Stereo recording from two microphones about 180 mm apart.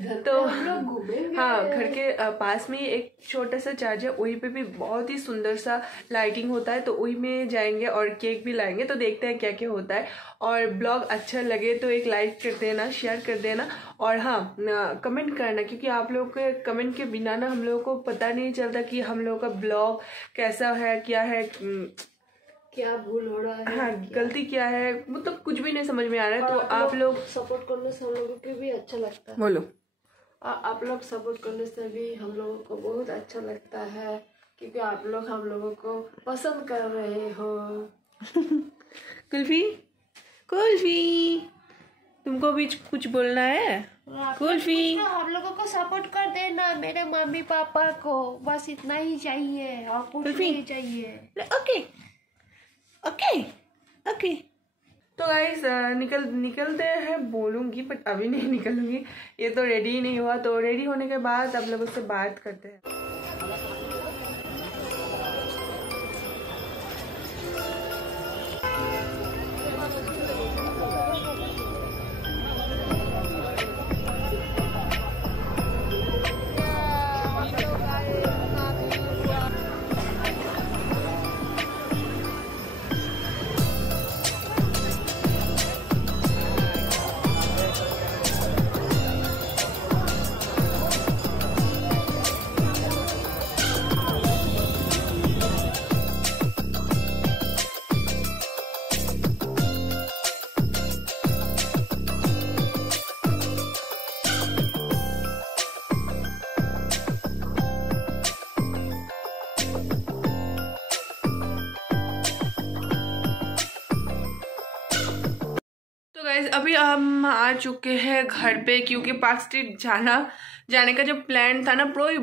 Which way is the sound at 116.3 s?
5° left (ahead or behind).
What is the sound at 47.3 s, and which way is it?
A woman's voice, 45° left (ahead or behind).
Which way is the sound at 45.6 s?
45° left (ahead or behind).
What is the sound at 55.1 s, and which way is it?
A woman's voice, 10° left (ahead or behind).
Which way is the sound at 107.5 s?
Centre (ahead or behind).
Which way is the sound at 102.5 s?
5° left (ahead or behind).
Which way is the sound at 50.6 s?
55° left (ahead or behind).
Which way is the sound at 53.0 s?
Centre (ahead or behind).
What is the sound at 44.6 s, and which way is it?
Speech, centre (ahead or behind).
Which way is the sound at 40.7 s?
15° left (ahead or behind).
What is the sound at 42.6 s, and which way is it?
Speech, 10° right (ahead or behind).